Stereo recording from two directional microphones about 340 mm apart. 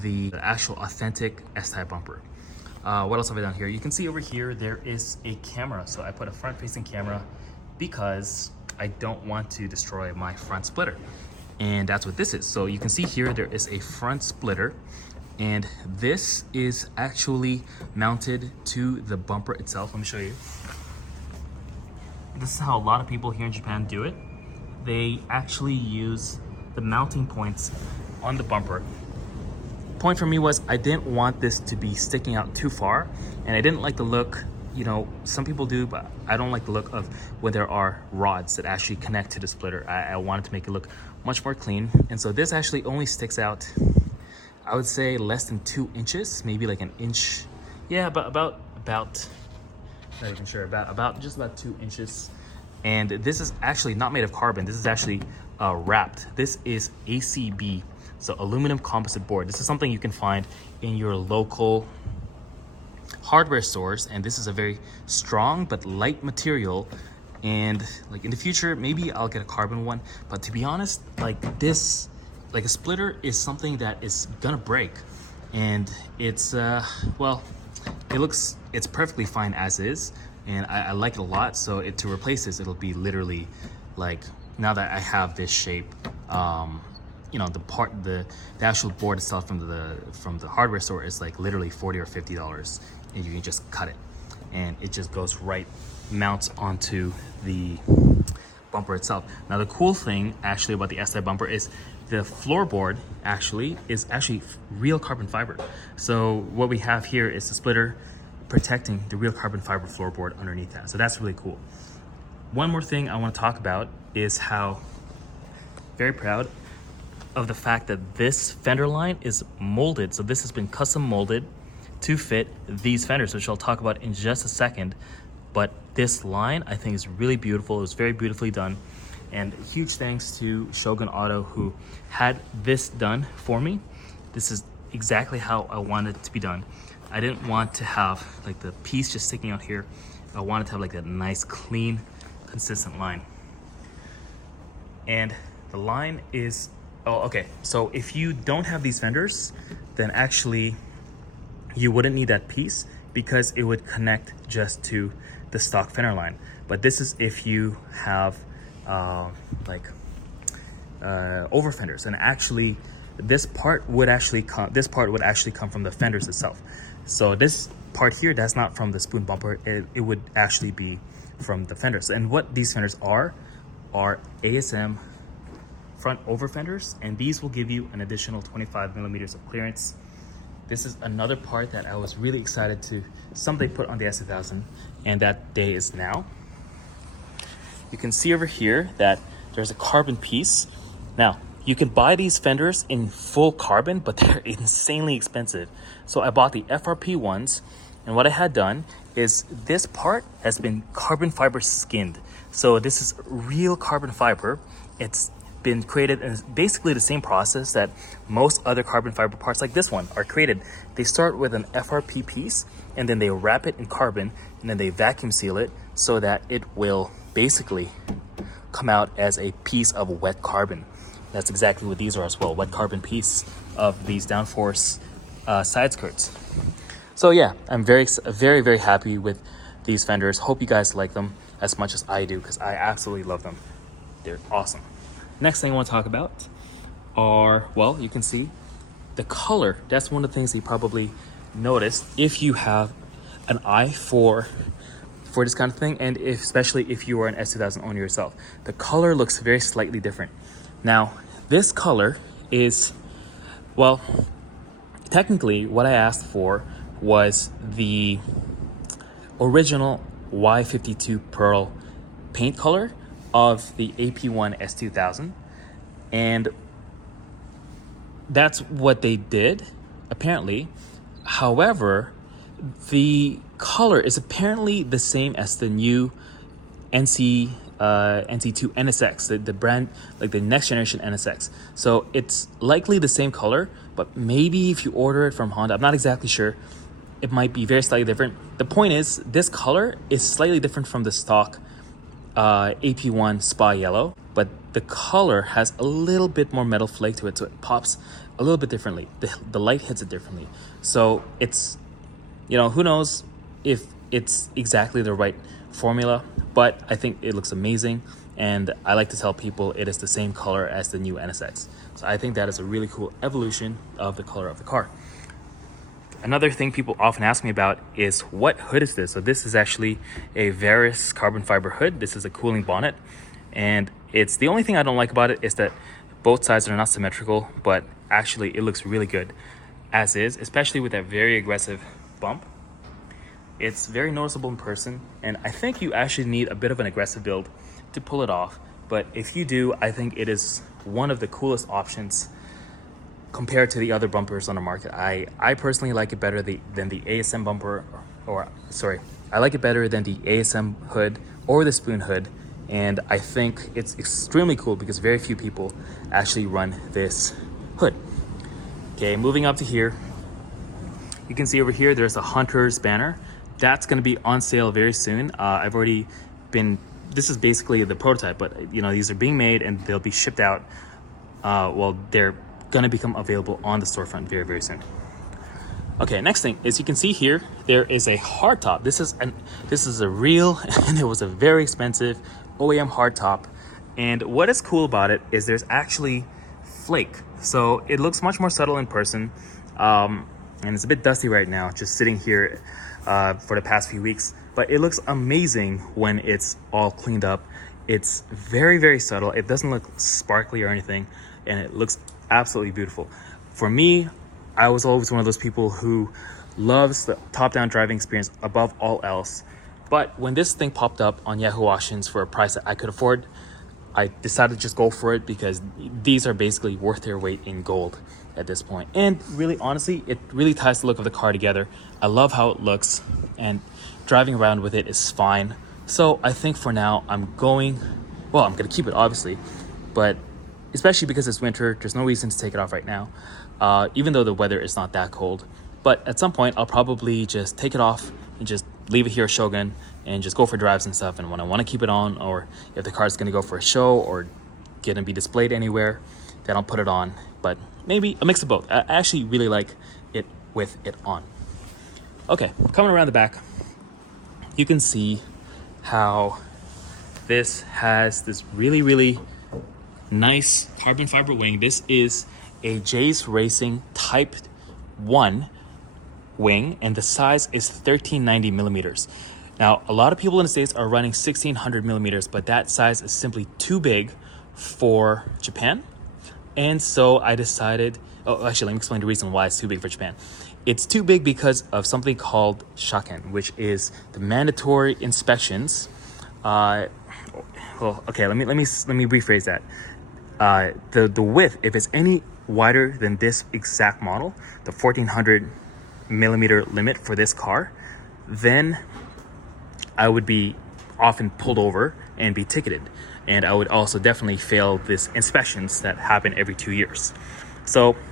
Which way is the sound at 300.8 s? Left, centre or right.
Centre.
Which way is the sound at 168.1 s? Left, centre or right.
Centre.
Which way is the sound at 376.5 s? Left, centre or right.
Centre.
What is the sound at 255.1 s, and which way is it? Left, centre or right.
Speech, centre.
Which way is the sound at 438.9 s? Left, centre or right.
Centre.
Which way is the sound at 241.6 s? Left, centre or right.
Centre.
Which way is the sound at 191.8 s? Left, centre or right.
Right.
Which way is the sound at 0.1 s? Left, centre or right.
Centre.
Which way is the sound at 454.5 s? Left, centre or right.
Centre.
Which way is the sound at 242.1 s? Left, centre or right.
Centre.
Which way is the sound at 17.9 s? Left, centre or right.
Centre.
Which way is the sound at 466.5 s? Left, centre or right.
Right.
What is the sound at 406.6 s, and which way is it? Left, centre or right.
Speech, left.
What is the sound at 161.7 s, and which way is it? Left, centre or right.
Speech, centre.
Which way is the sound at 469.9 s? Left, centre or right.
Centre.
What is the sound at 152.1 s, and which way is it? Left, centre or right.
Speech, centre.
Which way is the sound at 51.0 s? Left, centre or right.
Centre.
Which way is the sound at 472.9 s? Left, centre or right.
Right.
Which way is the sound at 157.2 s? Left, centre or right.
Centre.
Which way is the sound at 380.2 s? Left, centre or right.
Centre.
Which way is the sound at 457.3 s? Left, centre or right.
Centre.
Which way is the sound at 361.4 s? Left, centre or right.
Centre.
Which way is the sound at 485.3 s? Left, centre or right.
Centre.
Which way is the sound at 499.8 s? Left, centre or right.
Centre.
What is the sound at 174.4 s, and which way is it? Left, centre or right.
Speech, centre.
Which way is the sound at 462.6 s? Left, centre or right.
Centre.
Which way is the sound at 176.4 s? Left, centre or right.
Centre.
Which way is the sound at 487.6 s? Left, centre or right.
Centre.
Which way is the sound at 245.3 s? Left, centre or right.
Centre.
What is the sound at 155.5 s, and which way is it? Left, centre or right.
Speech, left.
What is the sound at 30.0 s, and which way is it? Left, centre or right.
Speech, centre.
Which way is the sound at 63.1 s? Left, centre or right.
Centre.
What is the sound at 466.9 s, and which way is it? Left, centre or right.
Speech, right.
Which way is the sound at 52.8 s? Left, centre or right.
Centre.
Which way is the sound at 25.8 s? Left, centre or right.
Centre.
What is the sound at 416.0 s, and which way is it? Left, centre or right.
Speech, centre.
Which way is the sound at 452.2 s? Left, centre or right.
Centre.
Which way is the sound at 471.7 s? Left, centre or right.
Right.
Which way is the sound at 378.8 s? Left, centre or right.
Right.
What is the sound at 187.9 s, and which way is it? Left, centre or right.
Speech, centre.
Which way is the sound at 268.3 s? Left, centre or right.
Centre.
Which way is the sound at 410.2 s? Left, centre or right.
Centre.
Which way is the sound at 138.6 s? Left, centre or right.
Centre.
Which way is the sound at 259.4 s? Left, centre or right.
Centre.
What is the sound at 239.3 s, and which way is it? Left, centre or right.
Speech, centre.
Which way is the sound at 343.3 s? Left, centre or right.
Centre.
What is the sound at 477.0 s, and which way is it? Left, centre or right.
Speech, centre.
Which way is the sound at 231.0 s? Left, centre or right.
Centre.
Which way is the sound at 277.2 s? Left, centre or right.
Centre.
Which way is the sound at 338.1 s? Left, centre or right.
Centre.